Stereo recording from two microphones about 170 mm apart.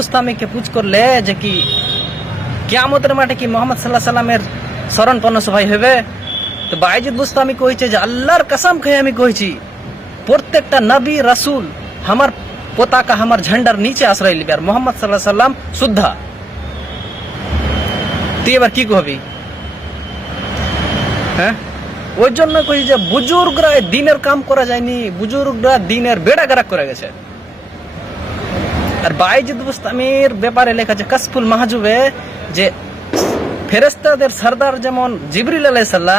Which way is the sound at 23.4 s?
5° right (ahead or behind).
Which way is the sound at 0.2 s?
10° left (ahead or behind).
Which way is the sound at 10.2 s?
15° left (ahead or behind).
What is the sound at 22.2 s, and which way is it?
A man's voice, 10° left (ahead or behind).